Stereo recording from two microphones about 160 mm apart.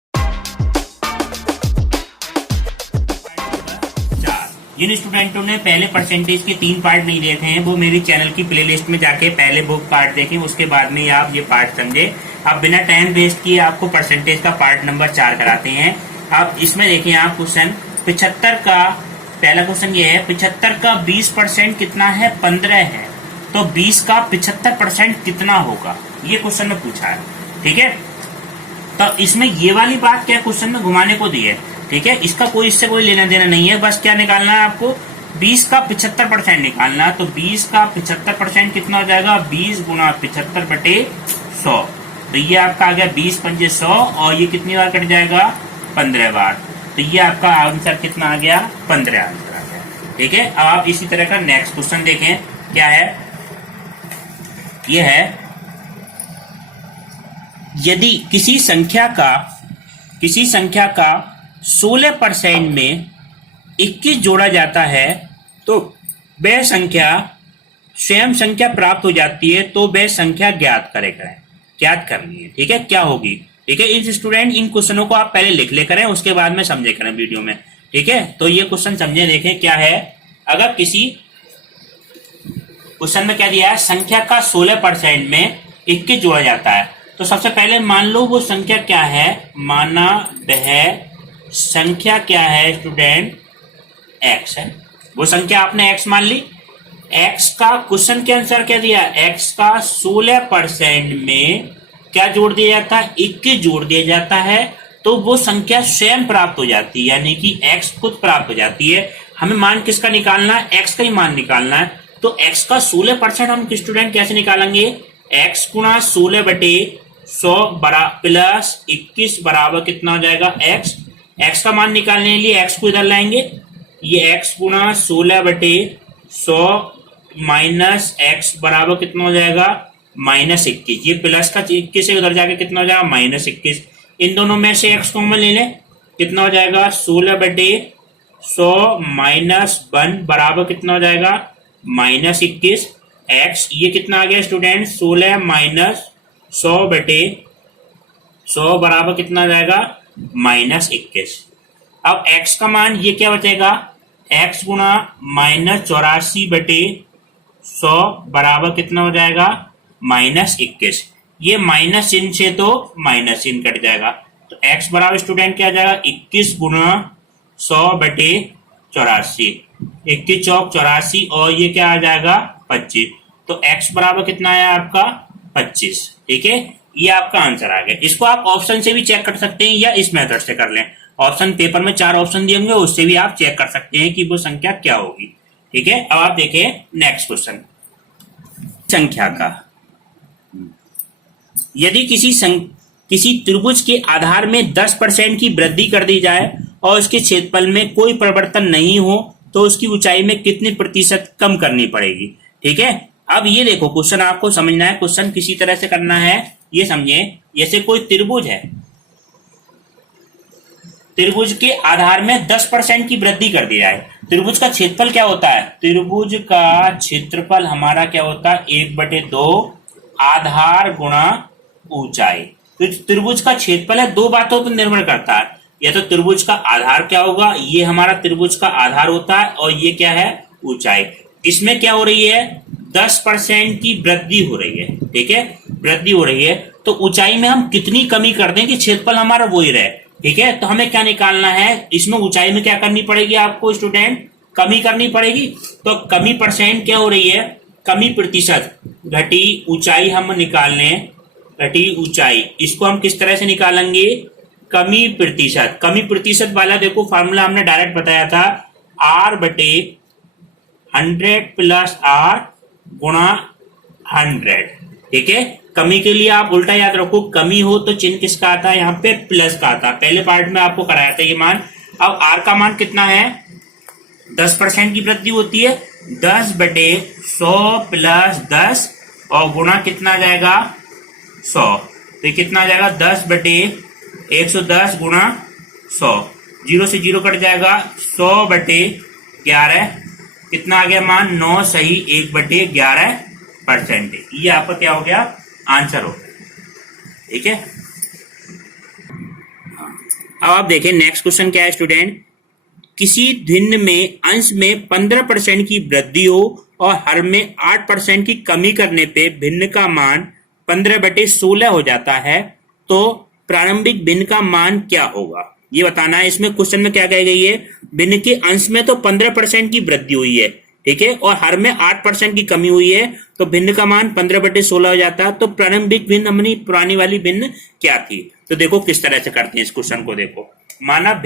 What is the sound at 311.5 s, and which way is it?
Speech, 55° right (ahead or behind).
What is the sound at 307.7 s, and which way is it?
Speech, 70° right (ahead or behind).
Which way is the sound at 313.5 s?
75° right (ahead or behind).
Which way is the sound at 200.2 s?
60° right (ahead or behind).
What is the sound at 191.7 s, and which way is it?
Speech, 65° right (ahead or behind).